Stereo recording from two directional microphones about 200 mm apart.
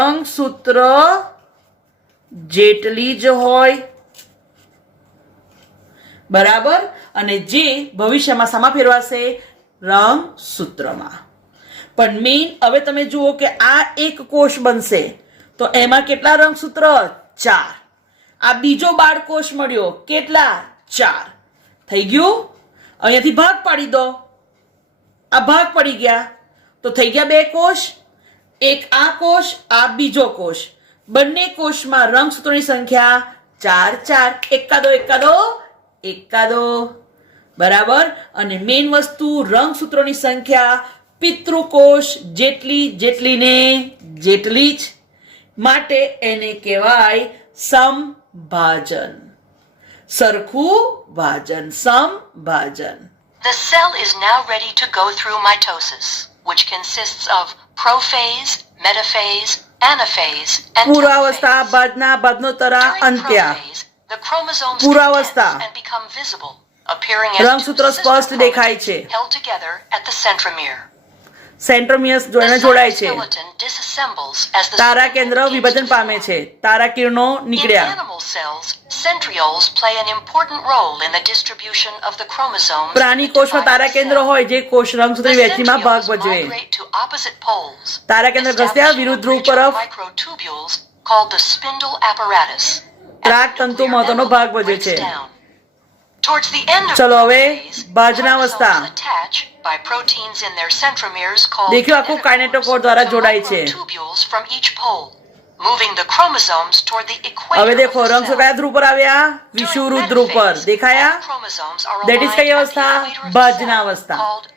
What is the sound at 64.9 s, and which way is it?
Speech, 15° right (ahead or behind).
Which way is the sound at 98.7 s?
Centre (ahead or behind).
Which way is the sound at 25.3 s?
20° right (ahead or behind).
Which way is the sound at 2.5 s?
10° right (ahead or behind).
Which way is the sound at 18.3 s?
30° right (ahead or behind).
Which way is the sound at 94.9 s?
Centre (ahead or behind).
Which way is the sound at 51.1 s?
25° right (ahead or behind).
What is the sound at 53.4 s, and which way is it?
A woman's voice, 5° right (ahead or behind).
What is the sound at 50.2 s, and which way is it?
A woman's voice, 35° right (ahead or behind).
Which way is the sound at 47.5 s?
30° right (ahead or behind).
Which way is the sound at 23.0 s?
25° right (ahead or behind).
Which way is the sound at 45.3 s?
30° right (ahead or behind).